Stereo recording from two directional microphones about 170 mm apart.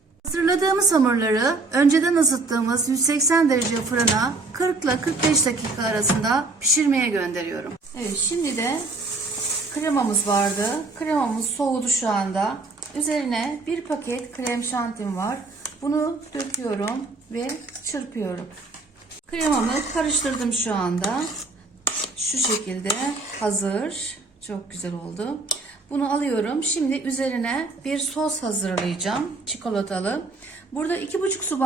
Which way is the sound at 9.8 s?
15° left (ahead or behind).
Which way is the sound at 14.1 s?
15° left (ahead or behind).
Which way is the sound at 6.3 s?
Centre (ahead or behind).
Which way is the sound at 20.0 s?
Centre (ahead or behind).